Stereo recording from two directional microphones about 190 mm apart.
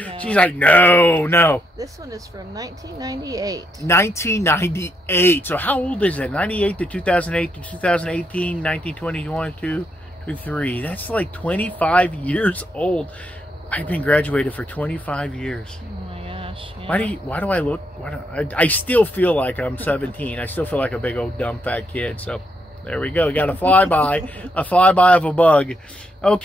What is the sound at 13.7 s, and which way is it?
Speech, 10° left (ahead or behind).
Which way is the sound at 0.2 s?
5° left (ahead or behind).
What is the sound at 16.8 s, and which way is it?
Speech, 10° left (ahead or behind).